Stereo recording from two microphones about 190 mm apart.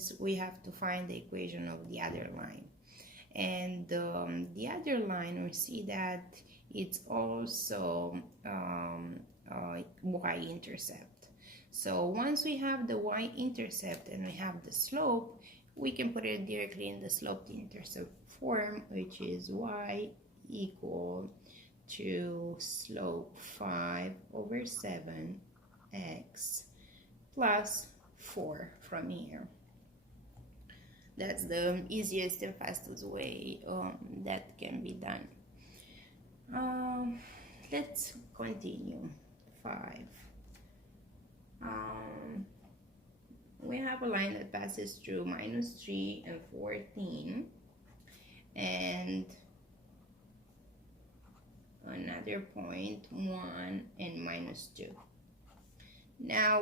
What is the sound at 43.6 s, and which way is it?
Speech, 45° right (ahead or behind).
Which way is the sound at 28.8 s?
50° right (ahead or behind).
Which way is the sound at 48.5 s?
45° right (ahead or behind).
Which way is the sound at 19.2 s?
40° right (ahead or behind).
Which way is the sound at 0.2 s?
50° right (ahead or behind).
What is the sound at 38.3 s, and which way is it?
Speech, 40° right (ahead or behind).